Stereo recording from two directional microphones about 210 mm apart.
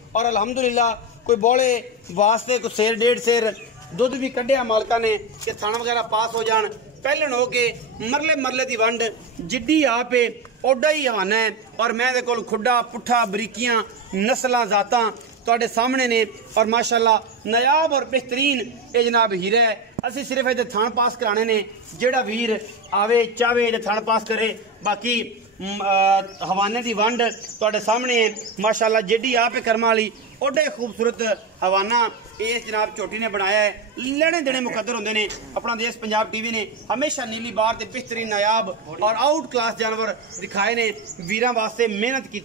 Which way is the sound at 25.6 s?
30° right (ahead or behind).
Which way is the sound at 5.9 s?
55° right (ahead or behind).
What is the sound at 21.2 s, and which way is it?
A man's voice, 45° right (ahead or behind).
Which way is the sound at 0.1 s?
35° left (ahead or behind).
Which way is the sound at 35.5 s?
25° right (ahead or behind).